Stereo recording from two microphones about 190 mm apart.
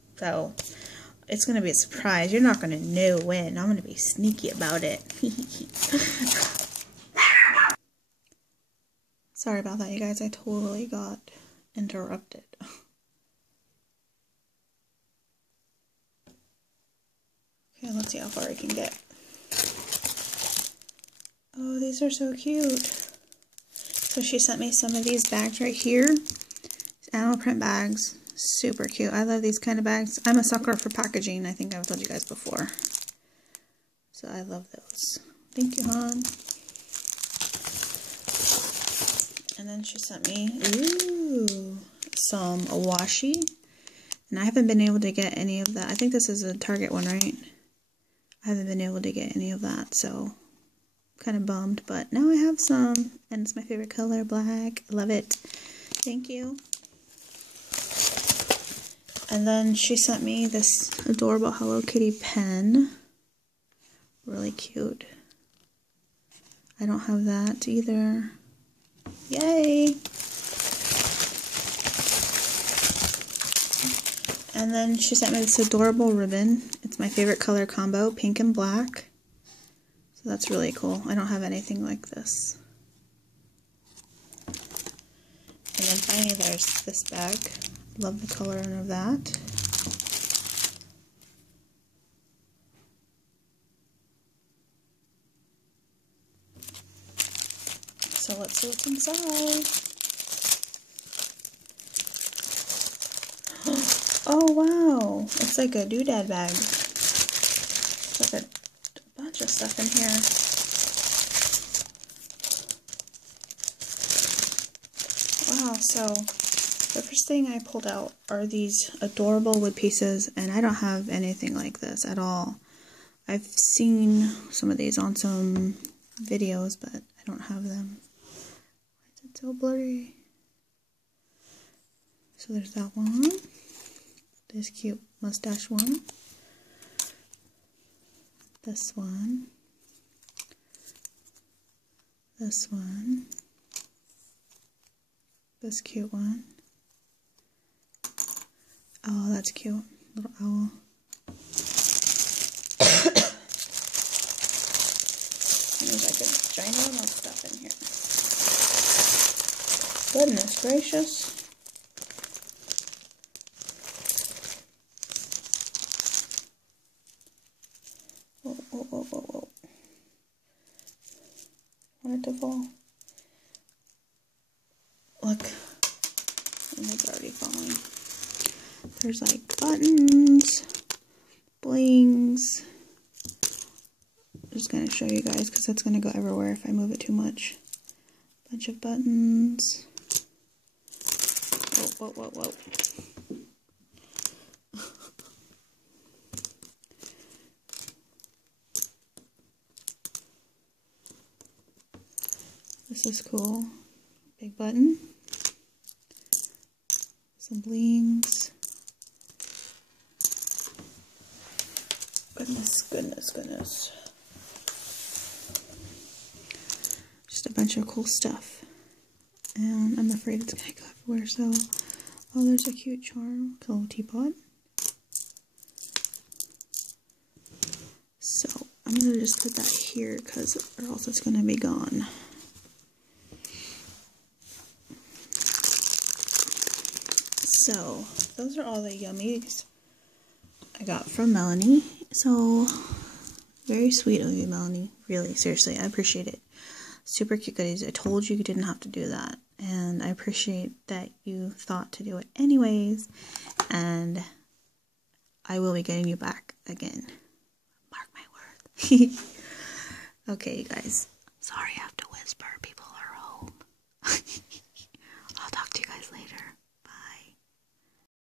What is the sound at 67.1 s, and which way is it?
Speech, centre (ahead or behind).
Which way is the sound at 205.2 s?
15° right (ahead or behind).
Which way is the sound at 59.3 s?
5° left (ahead or behind).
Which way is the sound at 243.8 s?
40° right (ahead or behind).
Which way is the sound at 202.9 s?
5° left (ahead or behind).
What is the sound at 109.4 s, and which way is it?
Crumpling, centre (ahead or behind).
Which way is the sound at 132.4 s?
Centre (ahead or behind).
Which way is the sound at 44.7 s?
Centre (ahead or behind).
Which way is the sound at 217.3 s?
5° left (ahead or behind).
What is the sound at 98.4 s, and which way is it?
Speech, 30° left (ahead or behind).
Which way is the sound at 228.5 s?
15° left (ahead or behind).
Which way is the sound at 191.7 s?
Centre (ahead or behind).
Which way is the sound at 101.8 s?
30° left (ahead or behind).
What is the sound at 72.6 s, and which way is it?
Crumpling, 45° left (ahead or behind).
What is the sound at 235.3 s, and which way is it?
Crumpling, 15° right (ahead or behind).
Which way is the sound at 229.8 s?
Centre (ahead or behind).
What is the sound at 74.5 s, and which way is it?
Speech, centre (ahead or behind).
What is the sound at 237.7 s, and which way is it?
Speech, 5° right (ahead or behind).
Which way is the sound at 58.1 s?
40° left (ahead or behind).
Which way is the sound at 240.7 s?
5° left (ahead or behind).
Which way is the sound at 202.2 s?
5° right (ahead or behind).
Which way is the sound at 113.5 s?
40° right (ahead or behind).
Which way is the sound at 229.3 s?
15° left (ahead or behind).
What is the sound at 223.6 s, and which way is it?
Speech, centre (ahead or behind).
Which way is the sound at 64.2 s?
Centre (ahead or behind).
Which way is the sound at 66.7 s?
Centre (ahead or behind).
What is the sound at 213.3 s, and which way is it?
Speech, 20° left (ahead or behind).